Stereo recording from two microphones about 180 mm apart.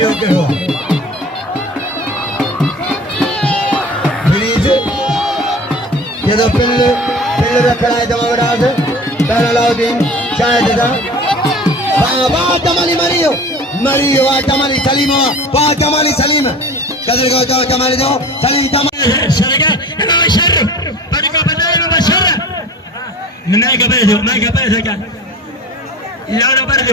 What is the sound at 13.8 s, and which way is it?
A man's voice, 15° left (ahead or behind).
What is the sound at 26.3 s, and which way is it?
A man's voice, 20° left (ahead or behind).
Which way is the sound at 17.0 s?
35° left (ahead or behind).